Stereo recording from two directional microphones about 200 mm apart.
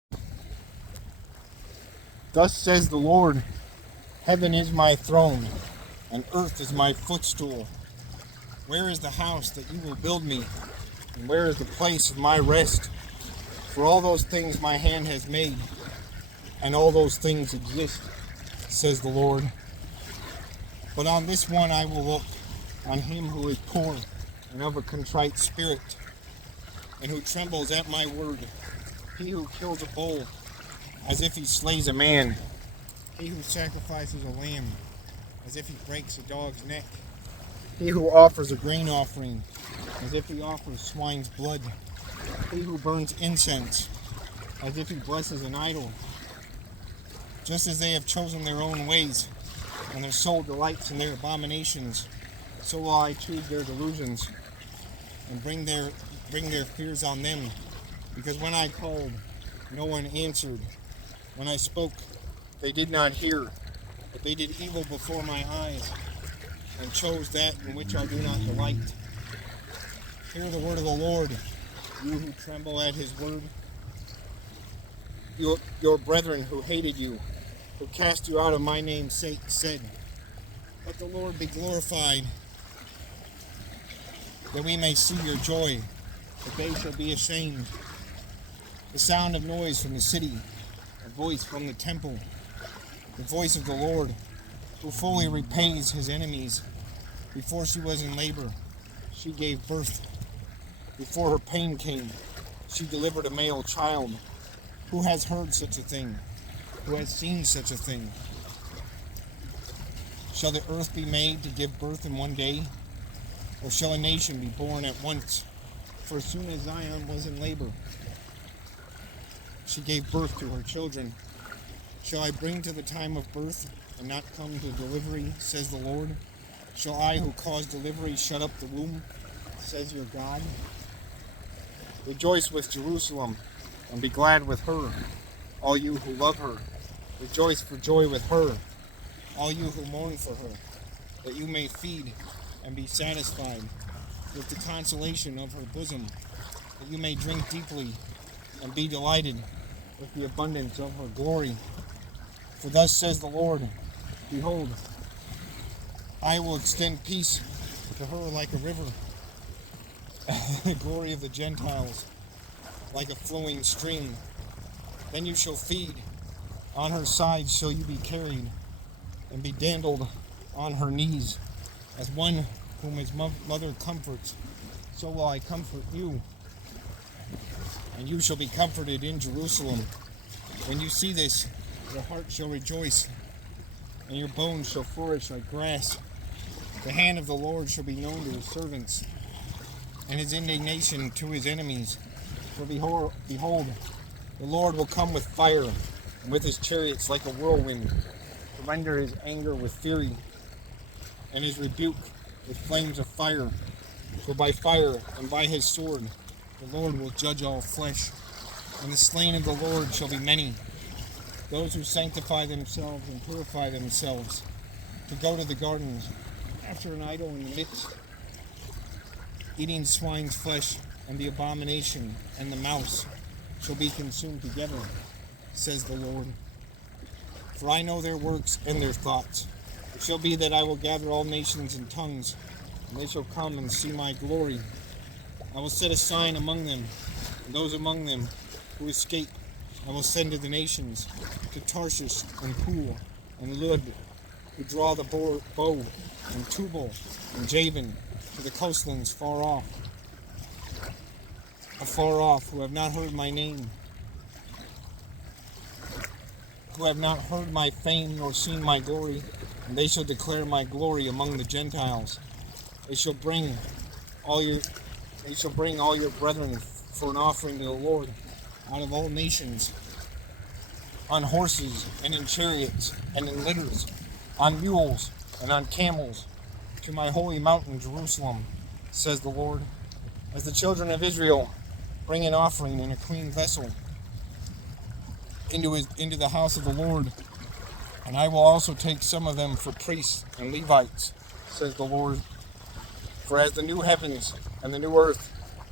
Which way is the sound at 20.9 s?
35° right (ahead or behind).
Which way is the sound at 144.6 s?
35° right (ahead or behind).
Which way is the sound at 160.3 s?
30° right (ahead or behind).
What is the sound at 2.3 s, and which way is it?
Speech, 20° right (ahead or behind).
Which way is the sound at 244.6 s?
30° right (ahead or behind).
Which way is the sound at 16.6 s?
30° right (ahead or behind).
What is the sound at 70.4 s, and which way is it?
Speech, 35° right (ahead or behind).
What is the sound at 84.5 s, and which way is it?
Speech, 35° right (ahead or behind).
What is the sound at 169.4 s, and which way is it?
Speech, 35° right (ahead or behind).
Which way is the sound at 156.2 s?
35° right (ahead or behind).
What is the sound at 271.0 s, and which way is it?
Speech, 30° right (ahead or behind).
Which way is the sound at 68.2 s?
35° right (ahead or behind).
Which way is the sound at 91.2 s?
35° right (ahead or behind).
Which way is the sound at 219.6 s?
40° right (ahead or behind).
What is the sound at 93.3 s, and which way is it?
Speech, 35° right (ahead or behind).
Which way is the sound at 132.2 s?
25° right (ahead or behind).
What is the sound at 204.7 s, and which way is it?
Speech, 30° right (ahead or behind).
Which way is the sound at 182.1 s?
35° right (ahead or behind).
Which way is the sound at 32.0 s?
10° right (ahead or behind).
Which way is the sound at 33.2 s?
40° left (ahead or behind).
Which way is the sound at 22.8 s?
35° right (ahead or behind).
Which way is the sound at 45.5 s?
30° right (ahead or behind).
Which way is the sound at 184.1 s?
35° right (ahead or behind).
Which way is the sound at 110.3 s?
30° right (ahead or behind).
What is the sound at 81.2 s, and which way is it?
Speech, 40° right (ahead or behind).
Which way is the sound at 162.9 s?
35° right (ahead or behind).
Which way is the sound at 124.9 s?
40° right (ahead or behind).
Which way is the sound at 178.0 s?
30° right (ahead or behind).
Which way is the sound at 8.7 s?
35° right (ahead or behind).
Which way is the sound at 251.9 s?
35° right (ahead or behind).